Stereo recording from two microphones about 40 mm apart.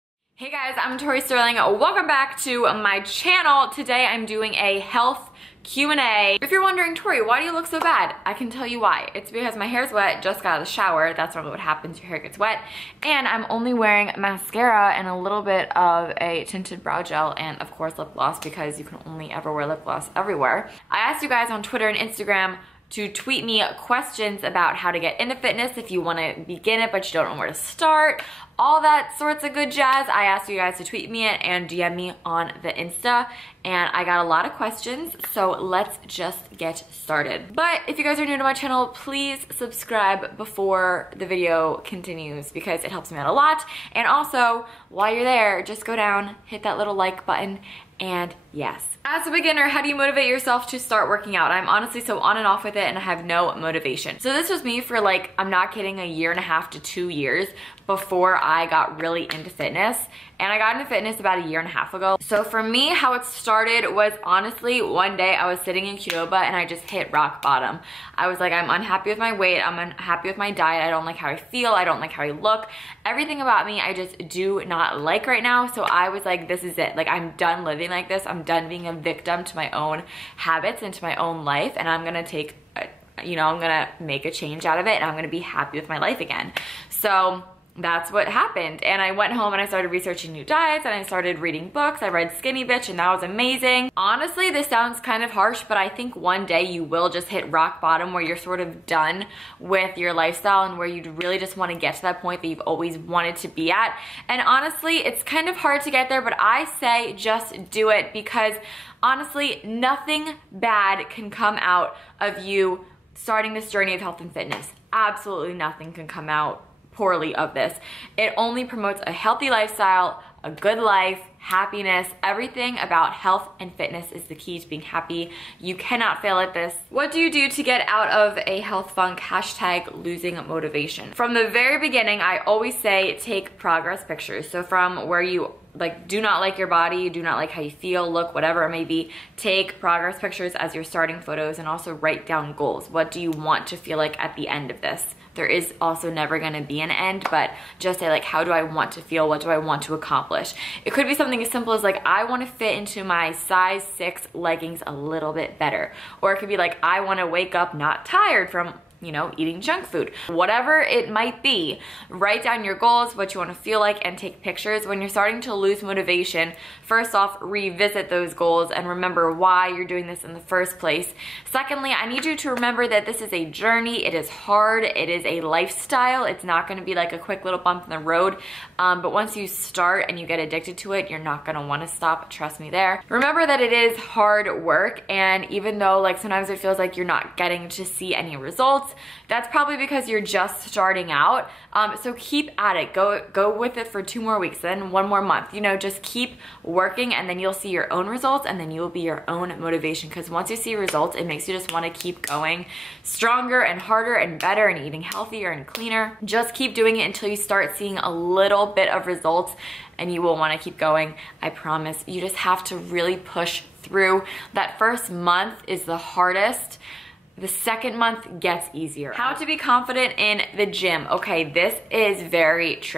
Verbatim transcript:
Hey guys, I'm Tori Sterling. Welcome back to my channel. Today I'm doing a health Q and A. If you're wondering, Tori, why do you look so bad? I can tell you why. It's because my hair's wet, just got out of the shower. That's normally what happens, your hair gets wet. And I'm only wearing mascara and a little bit of a tinted brow gel and of course lip gloss because you can only ever wear lip gloss everywhere. I asked you guys on Twitter and Instagram to tweet me questions about how to get into fitness if you want to begin it but you don't know where to start. All that sorts of good jazz. I asked you guys to tweet me it and D M me on the Insta, and I got a lot of questions, so let's just get started. But if you guys are new to my channel, please subscribe before the video continues because it helps me out a lot. And also, while you're there, just go down, hit that little like button, and yes. As a beginner, how do you motivate yourself to start working out? I'm honestly so on and off with it and I have no motivation. So this was me for like, I'm not kidding, a year and a half to two years before I got really into fitness. And I got into fitness about a year and a half ago. So for me, how it started was honestly, one day I was sitting in Qdoba and I just hit rock bottom. I was like, I'm unhappy with my weight. I'm unhappy with my diet. I don't like how I feel. I don't like how I look. Everything about me, I just do not like right now. So I was like, this is it. Like, I'm done living like this. I'm done being a victim to my own habits and to my own life. And I'm gonna take, a, you know, I'm gonna make a change out of it and I'm gonna be happy with my life again. So that's what happened. And I went home and I started researching new diets and I started reading books. I read Skinny Bitch and that was amazing. Honestly, this sounds kind of harsh, but I think one day you will just hit rock bottom where you're sort of done with your lifestyle and where you really just want to get to that point that you've always wanted to be at. And honestly, it's kind of hard to get there, but I say just do it because honestly, nothing bad can come out of you starting this journey of health and fitness. Absolutely nothing can come out poorly of this. It only promotes a healthy lifestyle, a good life, happiness. Everything about health and fitness is the key to being happy. You cannot fail at this. What do you do to get out of a health funk? Hashtag losing motivation. From the very beginning, I always say take progress pictures. So from where you like do not like your body, do not like how you feel, look, whatever it may be, take progress pictures as your starting photos and also write down goals. What do you want to feel like at the end of this? There is also never going to be an end, but just say like, how do I want to feel? What do I want to accomplish? It could be something as simple as like, I want to fit into my size six leggings a little bit better. Or it could be like, I want to wake up not tired from, you know, eating junk food. Whatever it might be, write down your goals, what you want to feel like, and take pictures. When you're starting to lose motivation, first off, revisit those goals and remember why you're doing this in the first place. Secondly, I need you to remember that this is a journey. It is hard. It is a lifestyle. It's not going to be like a quick little bump in the road. Um, but once you start and you get addicted to it, you're not going to want to stop. Trust me there. Remember that it is hard work. And even though like sometimes it feels like you're not getting to see any results, that's probably because you're just starting out. Um, so keep at it. Go go with it for two more weeks, then one more month. You know, just keep working and then you'll see your own results and then you will be your own motivation because once you see results, it makes you just want to keep going stronger and harder and better and eating healthier and cleaner. Just keep doing it until you start seeing a little bit of results and you will want to keep going. I promise. You just have to really push through. That first month is the hardest. The second month gets easier. How to be confident in the gym. Okay, this is very tricky.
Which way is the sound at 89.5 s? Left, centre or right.
Centre.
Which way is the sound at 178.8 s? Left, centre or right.
Centre.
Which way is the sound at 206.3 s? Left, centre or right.
Centre.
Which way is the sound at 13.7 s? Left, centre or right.
Centre.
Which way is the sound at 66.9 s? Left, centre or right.
Centre.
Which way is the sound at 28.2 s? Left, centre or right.
Centre.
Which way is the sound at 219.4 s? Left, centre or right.
Centre.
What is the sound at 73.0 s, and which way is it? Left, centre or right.
A woman's voice, centre.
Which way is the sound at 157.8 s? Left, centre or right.
Centre.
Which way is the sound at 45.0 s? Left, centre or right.
Centre.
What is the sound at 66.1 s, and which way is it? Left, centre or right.
Speech, centre.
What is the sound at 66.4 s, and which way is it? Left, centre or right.
A woman's voice, centre.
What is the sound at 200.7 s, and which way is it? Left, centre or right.
A woman's voice, centre.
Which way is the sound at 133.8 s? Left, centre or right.
Centre.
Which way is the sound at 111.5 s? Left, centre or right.
Centre.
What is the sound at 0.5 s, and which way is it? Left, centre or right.
Speech, centre.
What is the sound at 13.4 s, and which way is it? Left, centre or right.
A woman's voice, left.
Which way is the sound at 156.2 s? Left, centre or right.
Centre.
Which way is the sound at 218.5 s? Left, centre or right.
Centre.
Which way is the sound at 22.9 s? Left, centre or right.
Centre.